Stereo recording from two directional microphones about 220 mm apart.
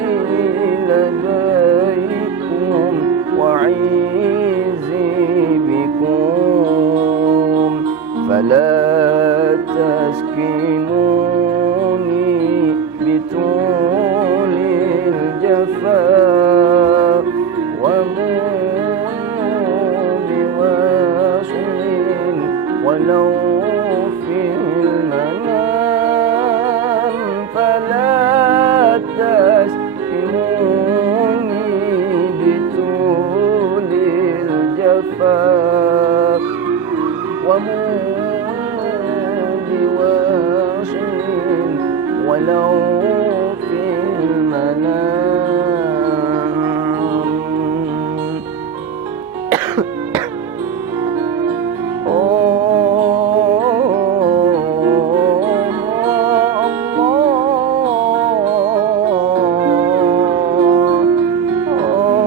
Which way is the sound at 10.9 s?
15° right (ahead or behind).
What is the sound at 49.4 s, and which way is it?
Throat clearing, 10° right (ahead or behind).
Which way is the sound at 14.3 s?
10° right (ahead or behind).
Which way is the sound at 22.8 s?
15° right (ahead or behind).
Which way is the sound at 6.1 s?
15° right (ahead or behind).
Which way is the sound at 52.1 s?
15° right (ahead or behind).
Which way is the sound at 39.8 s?
10° right (ahead or behind).